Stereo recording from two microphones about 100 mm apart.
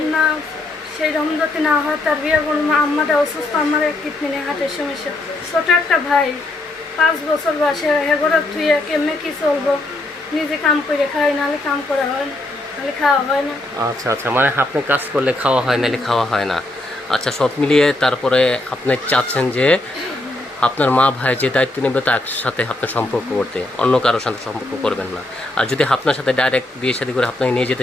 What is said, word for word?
না সেরকম যদি না হয় তার বিয়ে করবো। আমাদের অসুস্থ, আমার এক কিডনি হার্টের সমস্যা, ছোট একটা ভাই পাঁচ বছর বয়সে হেগরে থুয়ে কেমনে কি চলবো, নিজে কাম করে খাই, নাহলে কাম করা হয় না, নাহলে খাওয়া হয় না। আচ্ছা আচ্ছা, মানে আপনি কাজ করলে খাওয়া হয়, নাহলে খাওয়া হয় না। আচ্ছা, সব মিলিয়ে তারপরে আপনি চাচ্ছেন যে আপনার মা ভাই যে দায়িত্ব নেবে তার সাথে আপনার সম্পর্ক করতে, অন্য কারোর সাথে সম্পর্ক করবেন না। আর যদি আপনার সাথে ডাইরেক্ট বিয়ে শাদী করে আপনাকে নিয়ে যেতে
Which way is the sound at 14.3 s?
20° right (ahead or behind).